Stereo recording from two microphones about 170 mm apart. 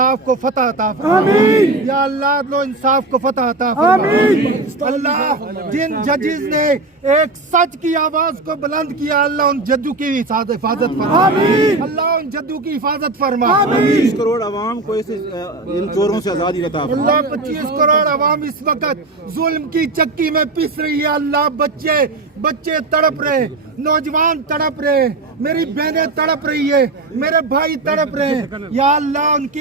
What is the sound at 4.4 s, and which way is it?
A man's voice, 50° right (ahead or behind).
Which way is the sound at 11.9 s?
65° right (ahead or behind).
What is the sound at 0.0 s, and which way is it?
A man's voice, 55° right (ahead or behind).